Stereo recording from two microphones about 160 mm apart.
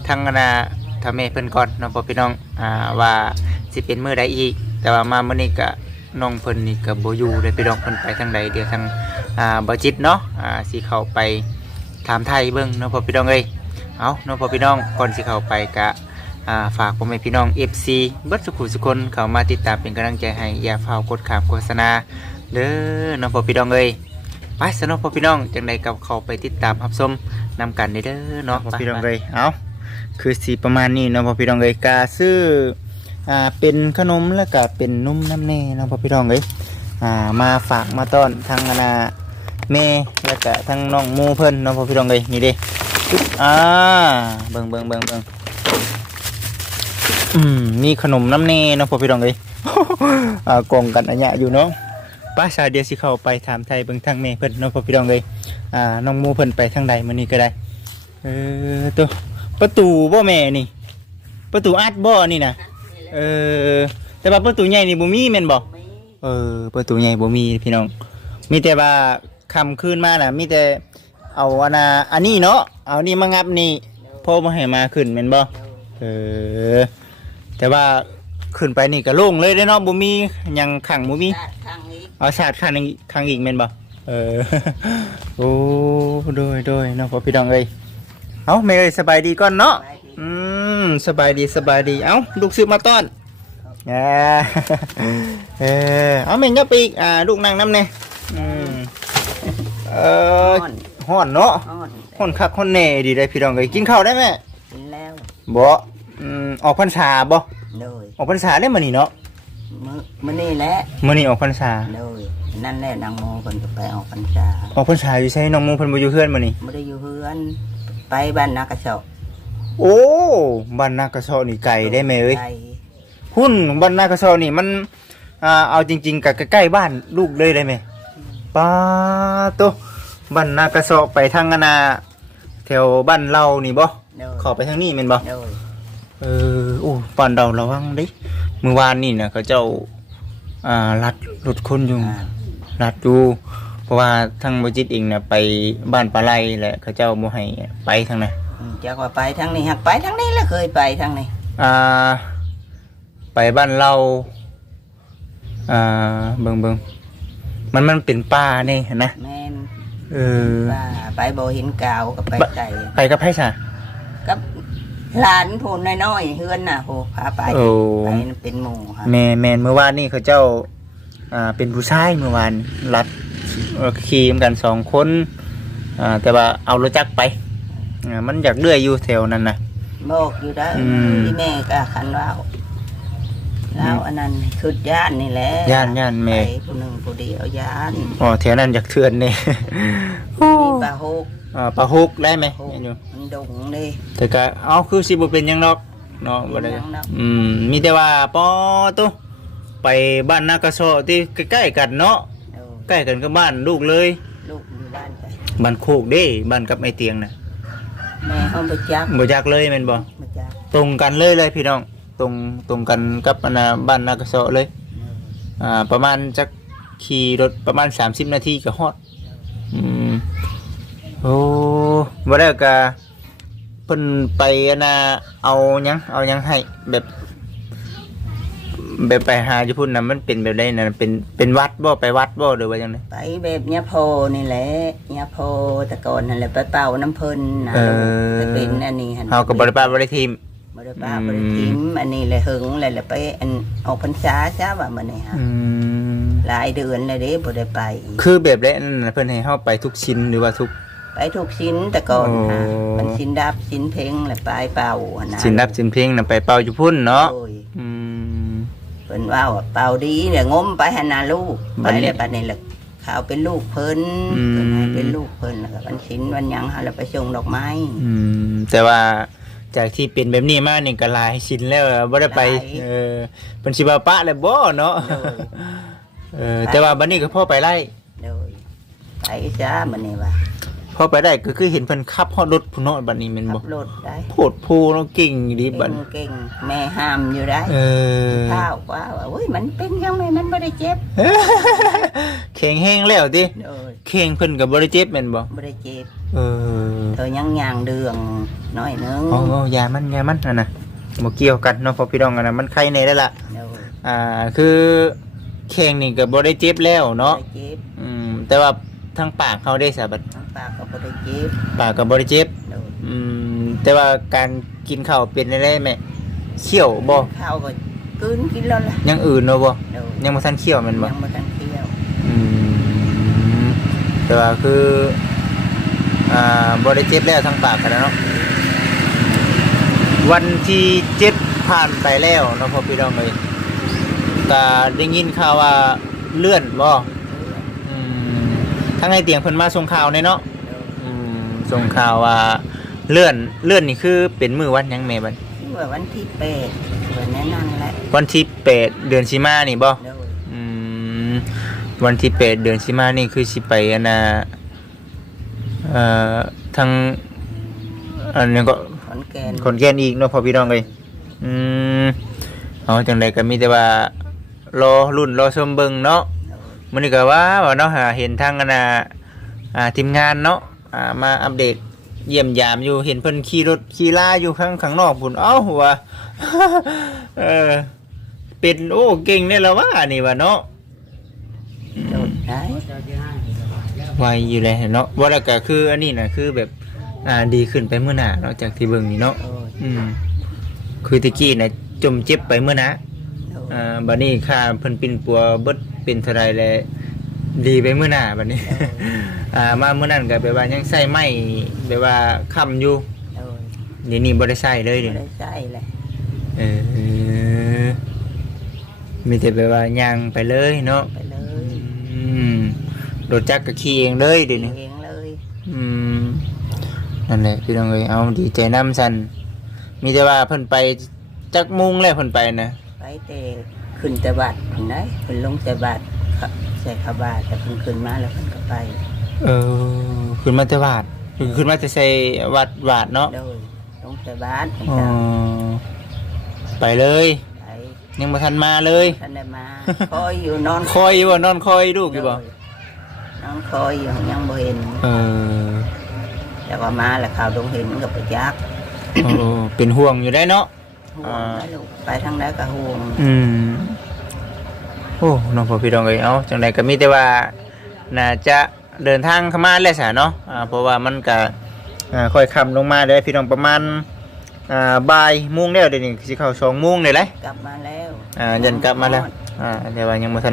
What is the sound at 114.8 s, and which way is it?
Speech, 25° left (ahead or behind).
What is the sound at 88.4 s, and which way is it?
Speech, 15° left (ahead or behind).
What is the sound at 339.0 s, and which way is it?
Speech, 25° left (ahead or behind).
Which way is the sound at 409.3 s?
65° left (ahead or behind).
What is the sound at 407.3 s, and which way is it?
Mantra, 65° left (ahead or behind).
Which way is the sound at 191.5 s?
25° left (ahead or behind).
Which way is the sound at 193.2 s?
Centre (ahead or behind).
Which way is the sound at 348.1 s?
Centre (ahead or behind).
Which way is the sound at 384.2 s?
40° left (ahead or behind).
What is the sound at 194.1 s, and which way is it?
Speech, 35° left (ahead or behind).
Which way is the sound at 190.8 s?
Centre (ahead or behind).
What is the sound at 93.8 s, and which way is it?
Speech, 15° left (ahead or behind).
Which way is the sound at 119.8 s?
20° left (ahead or behind).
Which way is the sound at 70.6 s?
30° left (ahead or behind).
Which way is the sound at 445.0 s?
35° left (ahead or behind).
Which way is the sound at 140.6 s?
10° left (ahead or behind).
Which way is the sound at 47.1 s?
5° left (ahead or behind).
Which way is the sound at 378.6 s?
45° left (ahead or behind).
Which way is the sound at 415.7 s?
20° left (ahead or behind).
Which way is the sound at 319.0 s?
25° left (ahead or behind).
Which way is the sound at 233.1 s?
5° right (ahead or behind).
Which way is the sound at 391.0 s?
65° left (ahead or behind).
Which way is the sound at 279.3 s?
5° right (ahead or behind).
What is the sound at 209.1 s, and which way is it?
Speech, 70° left (ahead or behind).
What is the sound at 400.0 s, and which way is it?
Speech, 70° left (ahead or behind).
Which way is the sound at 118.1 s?
10° right (ahead or behind).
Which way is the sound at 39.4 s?
10° left (ahead or behind).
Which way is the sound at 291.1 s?
25° left (ahead or behind).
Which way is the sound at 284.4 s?
30° left (ahead or behind).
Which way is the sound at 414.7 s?
5° right (ahead or behind).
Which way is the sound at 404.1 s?
70° left (ahead or behind).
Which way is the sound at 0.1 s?
Centre (ahead or behind).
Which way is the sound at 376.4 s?
25° left (ahead or behind).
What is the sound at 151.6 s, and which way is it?
Speech, 15° left (ahead or behind).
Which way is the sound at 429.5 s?
45° left (ahead or behind).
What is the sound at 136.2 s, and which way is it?
Mantra, 30° left (ahead or behind).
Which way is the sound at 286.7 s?
10° right (ahead or behind).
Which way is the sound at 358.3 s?
5° left (ahead or behind).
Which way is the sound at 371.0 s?
20° left (ahead or behind).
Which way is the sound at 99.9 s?
40° left (ahead or behind).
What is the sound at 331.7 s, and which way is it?
Speech, 20° left (ahead or behind).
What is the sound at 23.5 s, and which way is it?
Speech, centre (ahead or behind).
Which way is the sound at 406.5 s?
75° left (ahead or behind).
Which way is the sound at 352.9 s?
5° left (ahead or behind).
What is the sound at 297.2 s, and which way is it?
Speech, 5° right (ahead or behind).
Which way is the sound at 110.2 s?
20° right (ahead or behind).